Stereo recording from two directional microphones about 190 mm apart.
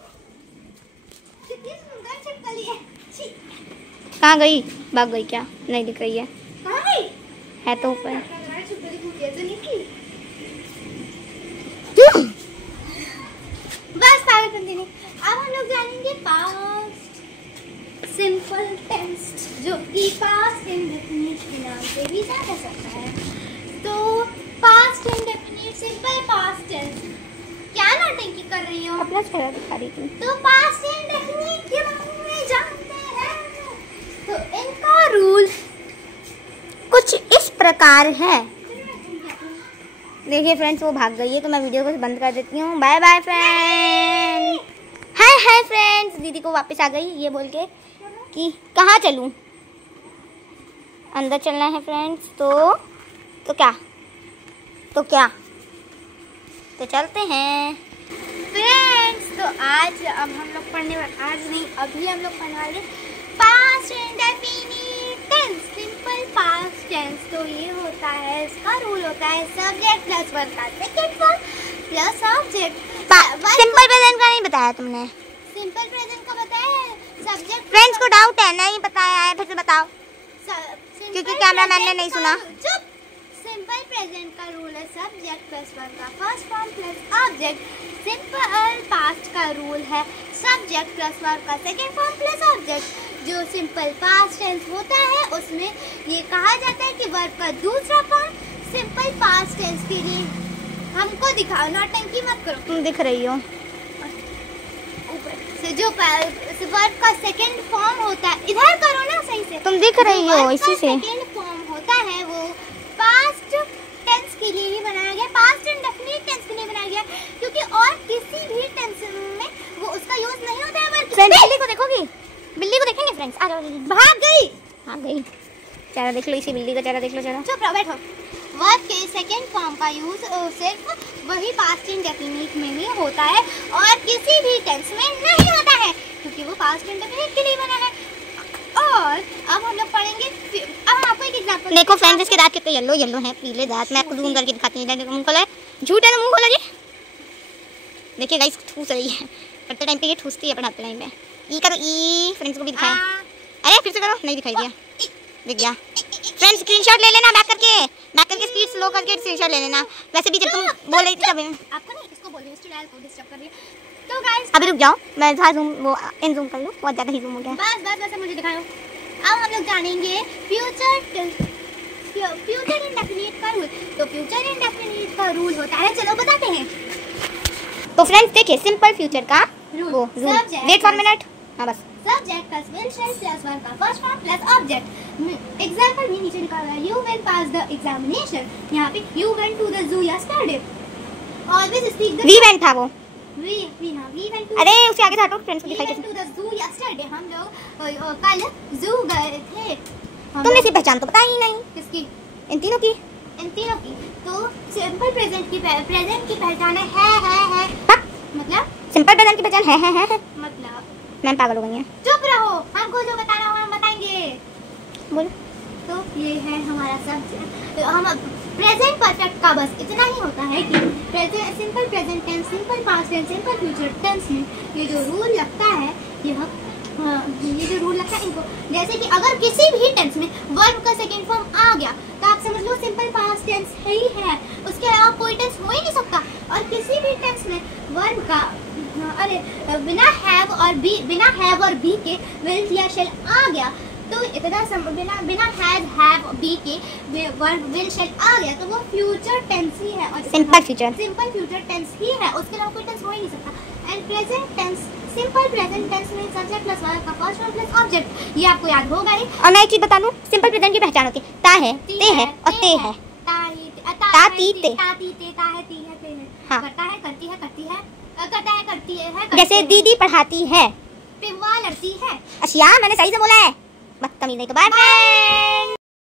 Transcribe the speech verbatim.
कहाँ गई? भाग गई क्या? नहीं दिख रही है। कहाँ गई? है तो ऊपर। बस सारे कंटिन्यू। अब हम लोग जानेंगे पास्ट सिंपल टेंस, जो कि पास्ट इंडेफिनिट के नाम से भी जाना जाता है। तो past indefinite simple past tense. क्या नौटंकी कर रही हो? अपना चेहरा दिखा रही थी। तो पास्ट इंडेफिनिट के बारे में जानते हैं। तो इनका रूल कुछ इस प्रकार है। देखिए फ्रेंड्स, वो भाग गई है तो मैं वीडियो को बंद कर देती हूँ। Bye bye friends. हाय हाय फ्रेंड्स। दीदी को वापस आ गई ये बोल के कि कहाँ चलूँ, अंदर चलना है फ्रेंड्स। तो तो क्या तो क्या तो चलते हैं फ्रेंड्स। तो आज अब हम लोग पढ़ने वाले, आज नहीं अभी हम लोग पढ़ने वाले past indefinite tense, simple past tense. तो ये होता है, इसका रूल होता है सब्जेक्ट प्लस वर्ब का second form plus object. Simple present का नहीं बताया तुमने? सिंपल प्रेजेंट का बताया है। सब्जेक्ट फ्रेंड्स को डाउट है, नहीं बताया है, फिर से बताओ क्योंकि कैमरामैन ने नहीं सुना। चुप। सिंपल प्रेजेंट का रूल है सब्जेक्ट प्लस वर्ब का first form plus object. Simple past का रूल है सब्जेक्ट प्लस वर्ब का सेकंड फॉर्म प्लस ऑब्जेक्ट। जो सिंपल पास्ट टेंस होता है उसमें ये कहा जाता है कि वर्ब का दूसरा फॉर्म सिंपल पास्ट टेंस के लिए। हमको दिखाओ, नौटंकी मत करो। तुम दिख रही हो ऊपर से। जो वर्ब का सेकंड फॉर्म होता है, इधर करो ना सही से। तुम दिख रही हो इसी से। सेकंड फॉर्म होता है वो पास्ट टेंस के लिए ही बनाया गया, पास्ट इंडेफिनिट टेंस के लिए बनाया गया, क्योंकि और किसी भी टेंस में वो उसका यूज नहीं होता है। बिल्ली को देखोगी? बिल्ली को देखेंगे फ्रेंड्स। आ जाओ। भाग गई भाग गई चेहरा देख लो, इसी बिल्ली का चेहरा देख लो। चलो चुप रहो, बैठो। वर्ब के सेकंड फॉर्म का यूज सिर्फ वही पास्ट इंडेफिनिट में ही होता है और किसी भी टेंस में नहीं होता है, क्योंकि वो पास्ट इंडेफिनिट के लिए बना है। और अब हम लोग पढ़ेंगे, अब हम आपको एक एग्जांपल। देखो फ्रेंड्स, इसके दांत कितने येलो येलो हैं, पीले दांत। मैं आपको जूम करके दिखाती हूं। देखो मुंह खोला है, झूठ है ना, मुंह खोला जी। देखिए गाइस, ठूस रही है। पढ़ते टाइम पे ये ठूसती है, पढ़ाते टाइम पे। ई करो, ई फ्रेंड्स को भी दिखाएं। अरे फिर से करो, नहीं दिखाई दिया। दिख गया फ्रेंड्स। स्क्रीनशॉट ले लेना, बैक करके बैक करके स्पीड स्लो करके स्क्रीनशॉट ले लेना। वैसे भी जब तुम बोल रही थी तब आपको नहीं, इसको बोल रही हूं, स्टूडेंट को डिस्टर्ब कर रही है। तो गाइस अभी रुक जाओ, मैं जहां जूम वो इन जूम कर लूं, बहुत ज्यादा ही जूम हो गया। बस बस बस मुझे दिखाओ। अब हम लोग जानेंगे फ्यूचर फ्यूचर इंडेफिनिट का रूल। तो फ्यूचर इंडेफिनिट का रूल होता है, चलो बताते हैं। तो फ्रेंड्स देखिए, सिंपल फ्यूचर का रूल, वेट फॉर मिनट। हां बस, subject plus will shell plus verb का first form plus object. Example में नीचे लिखा हुआ है you will pass the examination. यहां पे you went to the zoo yesterday. Always speak the we went था वो वी वी हां वी वेंट टू। अरे उससे आगे था तो फ्रेंड्स को दिखाई कैसे। टू द जू यस्टरडे, हम लोग कल जू गए थे। तुमने इसकी पहचान तो बताई ही नहीं। किसकी? इन तीनों की। इन तीनों की। तो सिंपल प्रेजेंट की प्रेजेंट की पहचान है है है। मतलब सिंपल प्रेजेंट की पहचान है है है मतलब मैं पागल हो गई है। चुप रहो, हमको जो बताना होगा हम बताएंगे। बोलो। तो ये है हमारा सब्जेक्ट। हम प्रेजेंट परफेक्ट का बस इतना ही होता है कि present simple present tense, simple past tense, simple future tense में ये जो रूल लगता है, ये ये जो रूल लगता है इनको, जैसे कि अगर किसी भी टेंस में वर्ब का सेकंड फॉर्म आ गया तो आप समझ लो सिंपल पास्ट टेंस है ही है, उसके अलावा कोई टेंस हो ही नहीं सकता। और किसी भी टेंस में वर्ब का अरे बिना हैव और बी बिना हैव और बी के विल या शेल आ गया तो इतना सम, बिना बिना हैज हैव बी के वर्ब विल शेल आ गया तो वो फ्यूचर टेंस ही है और simple future simple future tense ही है, उसके अलावा कोई टेंस हो ही नहीं सकता। And present tense, simple present tense में सब्जेक्ट प्लस वर्ब का फर्स्ट फॉर्म प्लस ऑब्जेक्ट, ये आपको याद होगा ही। और मैं एक चीज बता दूं, सिंपल प्रेजेंट की पहचान होती है ता है, ते है और ते है। ता ता ती ते ता ती ते ता है ती है ते है। करता है, करती है, करती है, करता है, करती है, जैसे दीदी पढ़ाती है, पिवा लड़ती है। अच्छा मैंने सही से बोला है, बदतमीज नहीं तो बाय बाय।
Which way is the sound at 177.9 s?
Centre (ahead or behind).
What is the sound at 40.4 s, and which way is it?
A woman's voice, 15° left (ahead or behind).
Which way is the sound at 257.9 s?
20° left (ahead or behind).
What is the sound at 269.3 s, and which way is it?
A child's voice, 10° left (ahead or behind).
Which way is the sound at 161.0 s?
5° left (ahead or behind).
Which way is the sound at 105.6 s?
5° left (ahead or behind).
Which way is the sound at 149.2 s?
5° left (ahead or behind).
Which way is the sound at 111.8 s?
5° left (ahead or behind).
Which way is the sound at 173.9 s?
10° left (ahead or behind).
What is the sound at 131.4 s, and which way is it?
A child's voice, 10° left (ahead or behind).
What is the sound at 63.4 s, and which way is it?
Music, 5° left (ahead or behind).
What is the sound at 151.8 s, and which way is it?
A child's voice, 30° left (ahead or behind).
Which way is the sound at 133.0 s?
5° left (ahead or behind).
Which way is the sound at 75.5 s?
15° left (ahead or behind).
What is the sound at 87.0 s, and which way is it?
Speech, 10° left (ahead or behind).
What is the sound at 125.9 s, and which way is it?
A woman's voice, 5° left (ahead or behind).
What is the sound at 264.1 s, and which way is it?
A child's voice, 5° left (ahead or behind).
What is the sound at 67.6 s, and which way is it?
Speech, 15° left (ahead or behind).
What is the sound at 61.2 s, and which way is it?
Speech, 10° left (ahead or behind).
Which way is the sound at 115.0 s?
5° left (ahead or behind).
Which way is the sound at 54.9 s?
10° right (ahead or behind).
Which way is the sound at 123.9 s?
25° left (ahead or behind).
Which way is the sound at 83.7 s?
10° left (ahead or behind).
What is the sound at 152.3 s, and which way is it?
A child's voice, 10° left (ahead or behind).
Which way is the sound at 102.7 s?
Centre (ahead or behind).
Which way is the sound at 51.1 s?
5° right (ahead or behind).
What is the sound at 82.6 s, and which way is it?
Speech, 10° left (ahead or behind).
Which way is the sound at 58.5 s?
5° left (ahead or behind).